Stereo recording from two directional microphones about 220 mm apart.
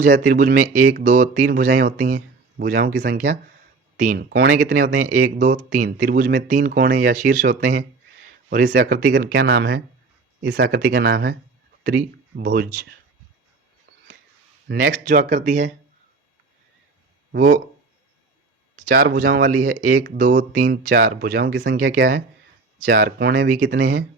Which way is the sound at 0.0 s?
35° right (ahead or behind).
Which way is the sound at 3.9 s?
35° right (ahead or behind).